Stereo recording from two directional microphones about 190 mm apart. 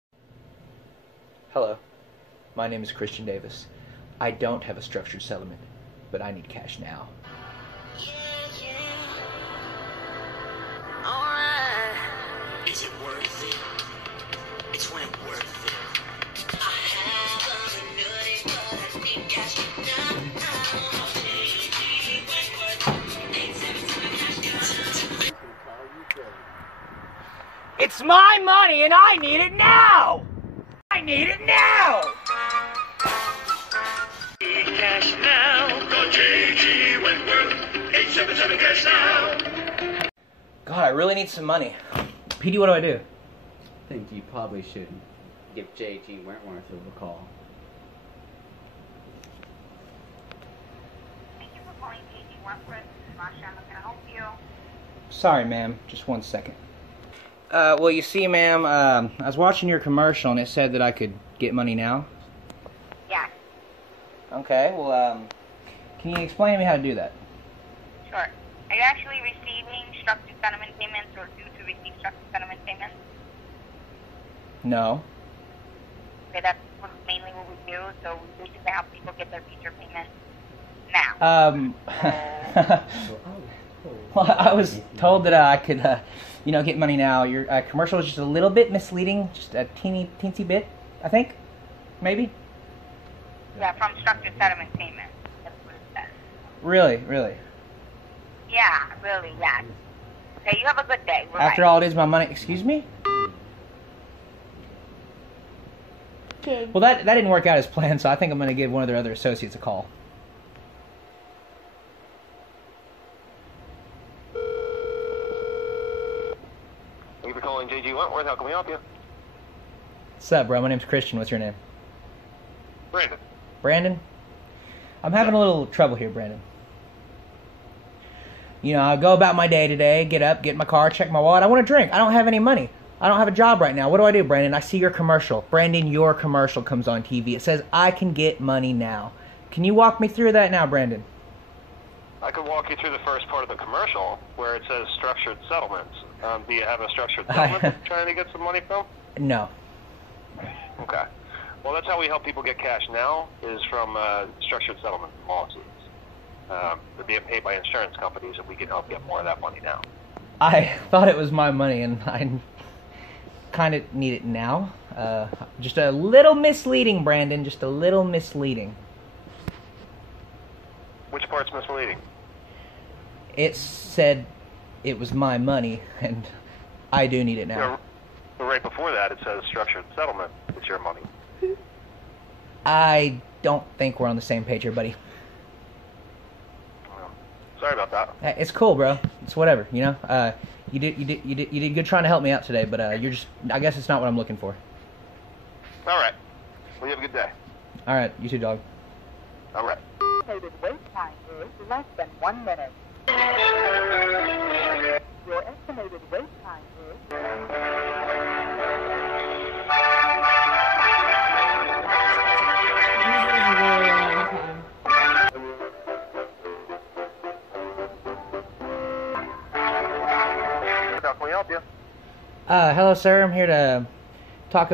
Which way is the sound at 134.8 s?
15° right (ahead or behind).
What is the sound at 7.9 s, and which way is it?
Music, 20° left (ahead or behind).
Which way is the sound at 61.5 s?
45° right (ahead or behind).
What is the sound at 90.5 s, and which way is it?
Speech, 15° right (ahead or behind).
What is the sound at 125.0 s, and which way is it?
A man's voice, 15° right (ahead or behind).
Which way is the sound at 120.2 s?
15° right (ahead or behind).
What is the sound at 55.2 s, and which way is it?
Speech, 20° right (ahead or behind).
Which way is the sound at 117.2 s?
25° left (ahead or behind).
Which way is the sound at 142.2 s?
25° left (ahead or behind).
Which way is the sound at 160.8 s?
10° right (ahead or behind).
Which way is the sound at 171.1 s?
15° left (ahead or behind).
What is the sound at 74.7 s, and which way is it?
Speech, 15° right (ahead or behind).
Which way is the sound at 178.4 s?
10° left (ahead or behind).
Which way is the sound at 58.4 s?
25° right (ahead or behind).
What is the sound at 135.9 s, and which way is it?
Speech, 30° right (ahead or behind).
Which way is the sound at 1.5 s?
15° right (ahead or behind).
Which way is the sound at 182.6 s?
15° right (ahead or behind).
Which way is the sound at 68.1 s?
5° right (ahead or behind).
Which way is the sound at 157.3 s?
30° left (ahead or behind).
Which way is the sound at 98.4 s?
15° right (ahead or behind).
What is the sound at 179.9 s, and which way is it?
Speech, 15° left (ahead or behind).